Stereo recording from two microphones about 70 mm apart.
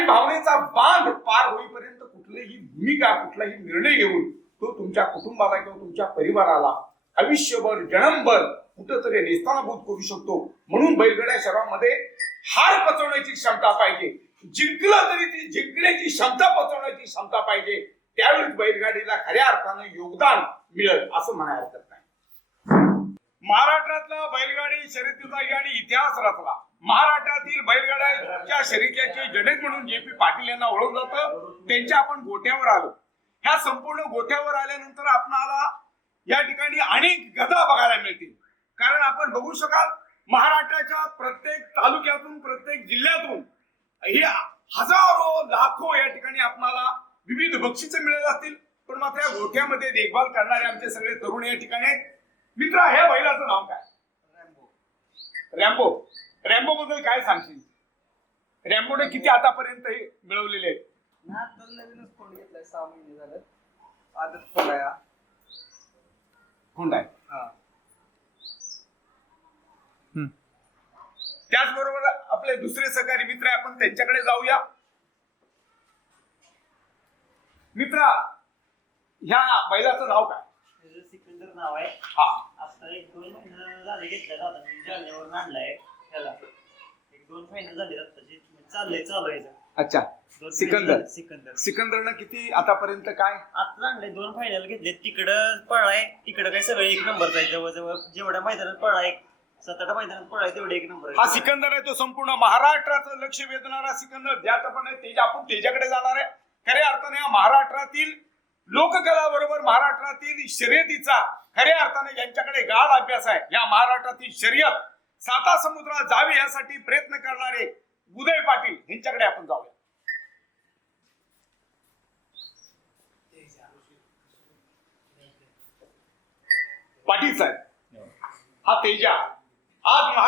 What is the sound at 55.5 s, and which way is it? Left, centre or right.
A man's voice, centre.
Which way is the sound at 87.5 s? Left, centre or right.
Centre.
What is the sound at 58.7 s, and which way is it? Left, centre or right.
A man's voice, centre.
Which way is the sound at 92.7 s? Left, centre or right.
Left.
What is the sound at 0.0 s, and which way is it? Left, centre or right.
A man's voice, centre.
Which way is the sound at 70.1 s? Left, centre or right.
Right.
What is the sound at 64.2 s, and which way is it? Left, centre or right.
A man's voice, centre.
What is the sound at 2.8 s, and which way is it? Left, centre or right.
A man's voice, centre.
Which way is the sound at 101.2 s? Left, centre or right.
Left.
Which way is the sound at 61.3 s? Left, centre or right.
Centre.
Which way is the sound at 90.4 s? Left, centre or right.
Centre.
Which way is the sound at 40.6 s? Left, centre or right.
Right.